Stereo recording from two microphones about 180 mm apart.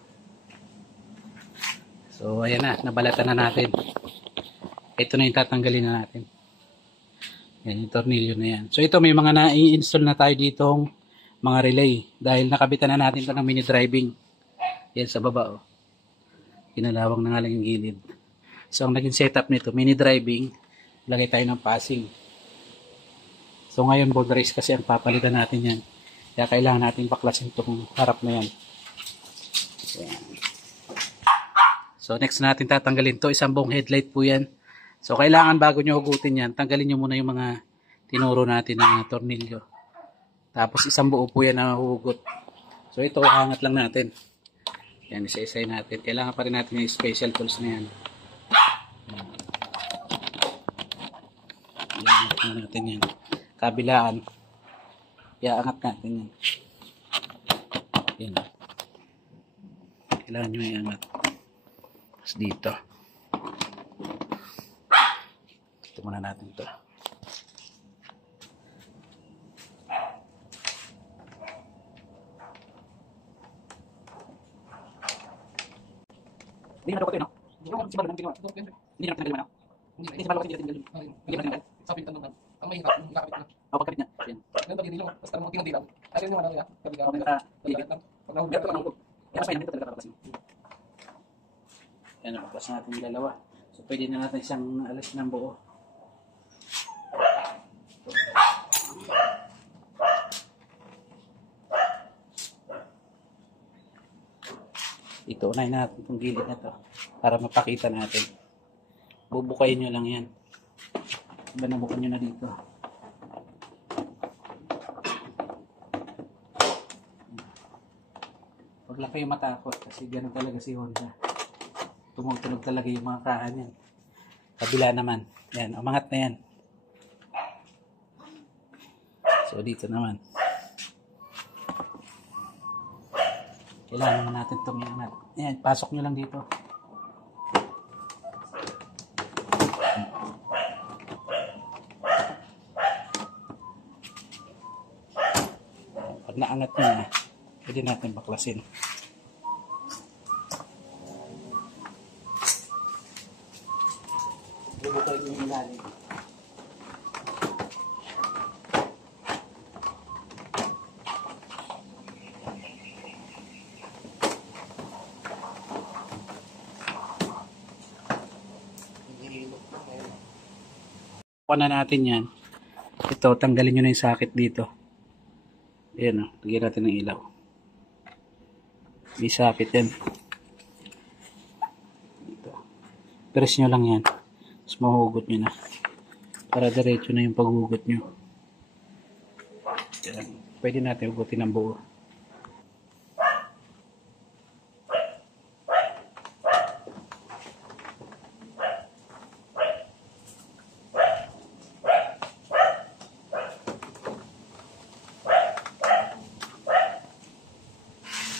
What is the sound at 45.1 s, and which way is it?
Speech, 5° left (ahead or behind).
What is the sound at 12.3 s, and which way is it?
A man's voice, 25° left (ahead or behind).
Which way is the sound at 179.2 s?
10° right (ahead or behind).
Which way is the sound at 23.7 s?
30° left (ahead or behind).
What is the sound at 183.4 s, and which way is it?
A man's voice, centre (ahead or behind).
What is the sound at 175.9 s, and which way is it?
A man's voice, 5° right (ahead or behind).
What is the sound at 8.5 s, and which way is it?
A man's voice, 10° left (ahead or behind).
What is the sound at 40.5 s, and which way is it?
A man's voice, 15° left (ahead or behind).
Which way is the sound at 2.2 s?
Centre (ahead or behind).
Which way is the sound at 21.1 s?
20° left (ahead or behind).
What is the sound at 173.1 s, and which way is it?
Speech, 10° right (ahead or behind).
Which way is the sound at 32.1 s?
15° left (ahead or behind).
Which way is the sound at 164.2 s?
Centre (ahead or behind).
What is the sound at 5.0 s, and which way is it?
A man's voice, 5° left (ahead or behind).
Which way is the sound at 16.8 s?
10° left (ahead or behind).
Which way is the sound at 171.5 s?
Centre (ahead or behind).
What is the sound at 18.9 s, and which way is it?
Speech, 5° left (ahead or behind).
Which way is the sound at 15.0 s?
10° left (ahead or behind).